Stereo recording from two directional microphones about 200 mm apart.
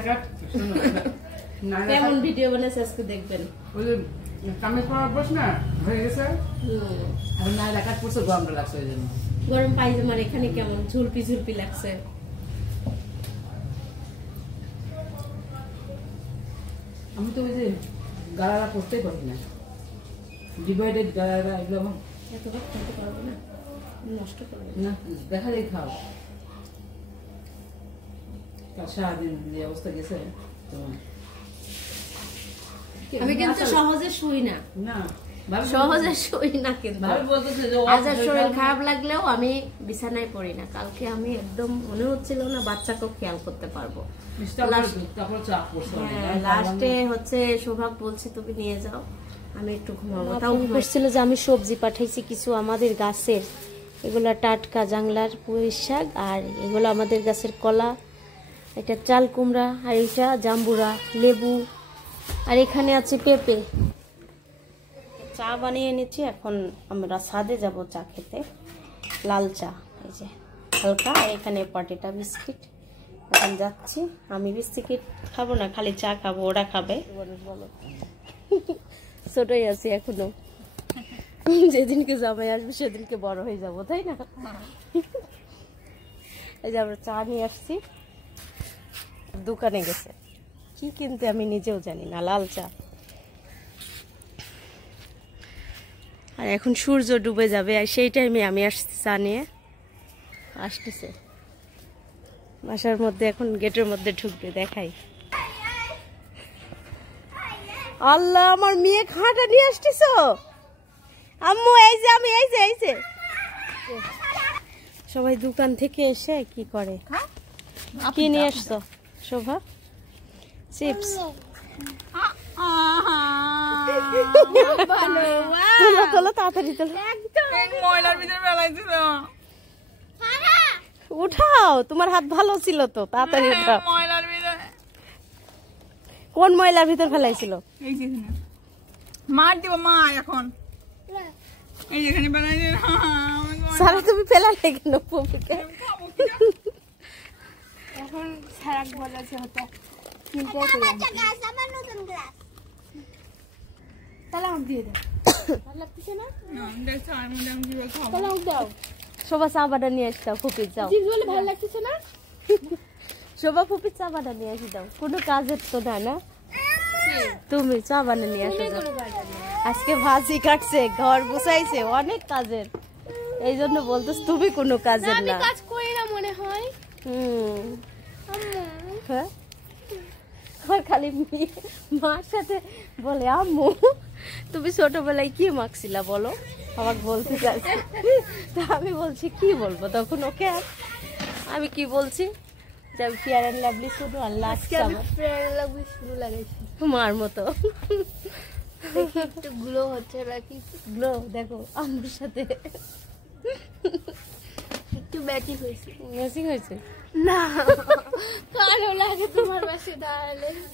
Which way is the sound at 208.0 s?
20° left (ahead or behind).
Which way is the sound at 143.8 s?
15° right (ahead or behind).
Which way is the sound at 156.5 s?
50° right (ahead or behind).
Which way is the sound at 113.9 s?
15° right (ahead or behind).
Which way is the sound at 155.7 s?
30° right (ahead or behind).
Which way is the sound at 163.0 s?
15° left (ahead or behind).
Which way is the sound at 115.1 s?
50° right (ahead or behind).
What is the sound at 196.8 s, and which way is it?
Speech, 5° right (ahead or behind).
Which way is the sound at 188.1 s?
Centre (ahead or behind).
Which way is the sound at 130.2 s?
55° right (ahead or behind).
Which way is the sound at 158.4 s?
20° right (ahead or behind).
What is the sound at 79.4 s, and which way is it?
A woman's voice, 10° left (ahead or behind).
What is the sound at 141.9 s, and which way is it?
Speech, 40° left (ahead or behind).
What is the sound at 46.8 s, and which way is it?
A woman's voice, 10° left (ahead or behind).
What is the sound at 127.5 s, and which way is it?
Speech, 15° right (ahead or behind).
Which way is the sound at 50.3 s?
15° left (ahead or behind).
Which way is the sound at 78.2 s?
20° left (ahead or behind).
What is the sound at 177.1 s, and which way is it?
Speech, 10° left (ahead or behind).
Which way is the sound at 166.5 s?
50° right (ahead or behind).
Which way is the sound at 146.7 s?
5° right (ahead or behind).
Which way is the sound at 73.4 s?
10° right (ahead or behind).